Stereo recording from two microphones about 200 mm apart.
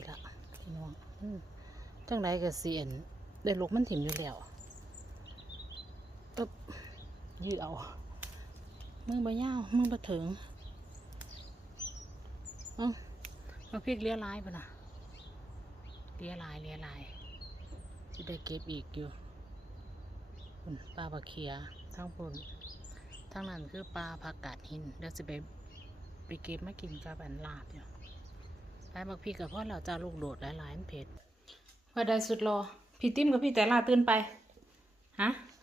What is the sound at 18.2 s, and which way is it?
Speech, 15° right (ahead or behind).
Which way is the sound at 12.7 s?
20° right (ahead or behind).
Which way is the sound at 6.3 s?
15° right (ahead or behind).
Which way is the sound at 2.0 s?
15° right (ahead or behind).